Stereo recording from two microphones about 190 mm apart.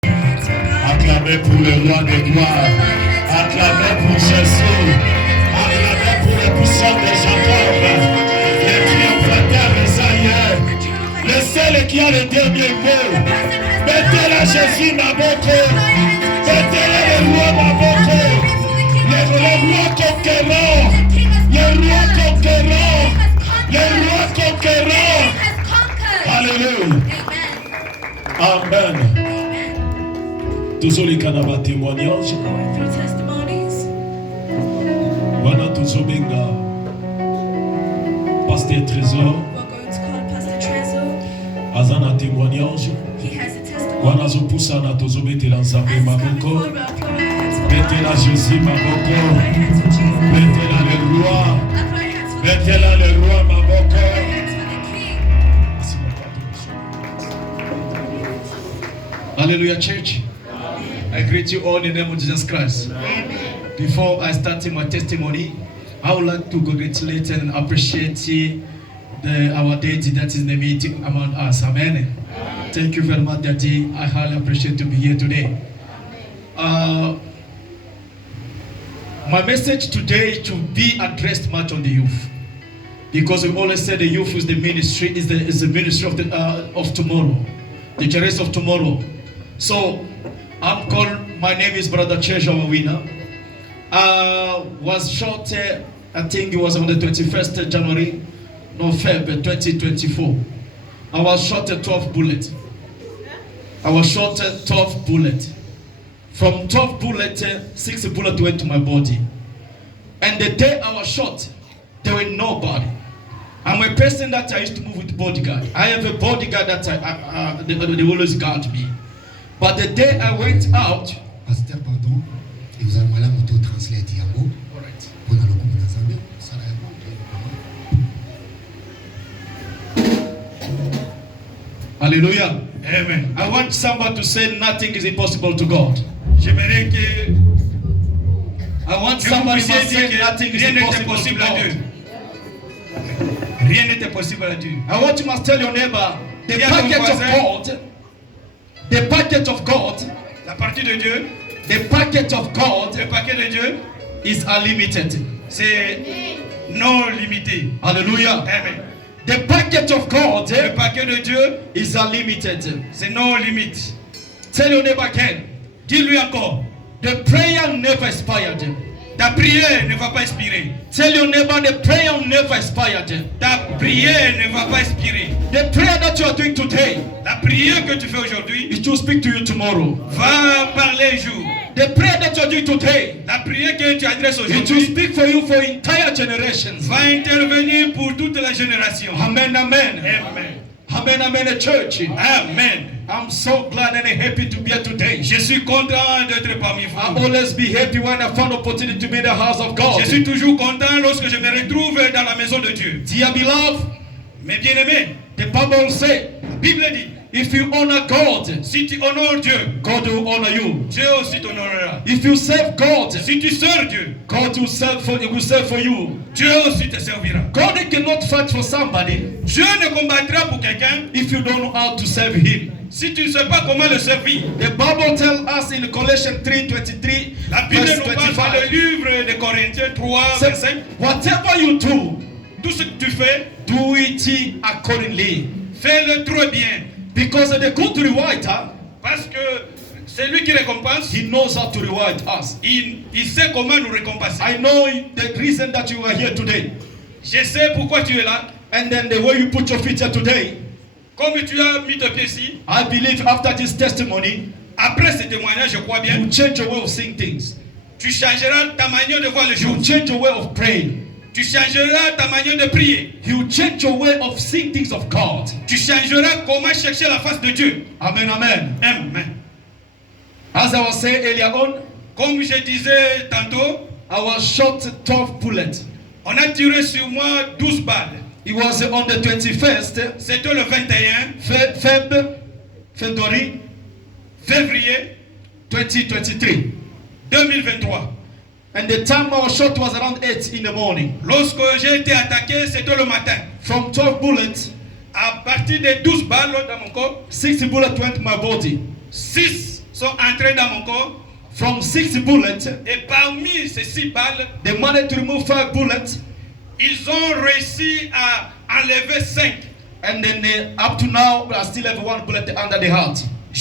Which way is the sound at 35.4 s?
45° right (ahead or behind).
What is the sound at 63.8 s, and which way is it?
Speech, 55° right (ahead or behind).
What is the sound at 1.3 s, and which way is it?
Music, 50° right (ahead or behind).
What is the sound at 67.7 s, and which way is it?
A man's voice, 55° right (ahead or behind).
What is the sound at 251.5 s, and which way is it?
Speech, 60° right (ahead or behind).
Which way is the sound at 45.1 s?
45° right (ahead or behind).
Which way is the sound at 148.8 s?
60° right (ahead or behind).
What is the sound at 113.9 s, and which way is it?
A man's voice, 55° right (ahead or behind).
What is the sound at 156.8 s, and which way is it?
A man's voice, 60° right (ahead or behind).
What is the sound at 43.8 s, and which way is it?
Speech, 45° right (ahead or behind).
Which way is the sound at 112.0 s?
55° right (ahead or behind).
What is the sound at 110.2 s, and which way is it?
A man's voice, 55° right (ahead or behind).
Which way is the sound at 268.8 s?
60° right (ahead or behind).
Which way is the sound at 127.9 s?
55° right (ahead or behind).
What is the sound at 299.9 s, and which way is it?
Speech, 60° right (ahead or behind).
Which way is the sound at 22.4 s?
45° right (ahead or behind).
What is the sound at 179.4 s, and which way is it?
A man's voice, 65° right (ahead or behind).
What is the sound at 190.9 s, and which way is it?
A man's voice, 60° right (ahead or behind).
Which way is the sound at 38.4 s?
45° right (ahead or behind).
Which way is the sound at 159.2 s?
60° right (ahead or behind).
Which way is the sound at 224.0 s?
60° right (ahead or behind).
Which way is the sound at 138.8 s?
60° right (ahead or behind).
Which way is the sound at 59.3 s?
50° right (ahead or behind).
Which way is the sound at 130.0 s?
55° right (ahead or behind).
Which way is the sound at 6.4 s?
45° right (ahead or behind).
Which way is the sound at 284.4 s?
60° right (ahead or behind).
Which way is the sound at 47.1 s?
45° right (ahead or behind).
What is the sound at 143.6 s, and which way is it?
Speech, 60° right (ahead or behind).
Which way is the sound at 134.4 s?
55° right (ahead or behind).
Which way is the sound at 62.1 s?
55° right (ahead or behind).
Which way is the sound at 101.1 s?
55° right (ahead or behind).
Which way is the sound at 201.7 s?
60° right (ahead or behind).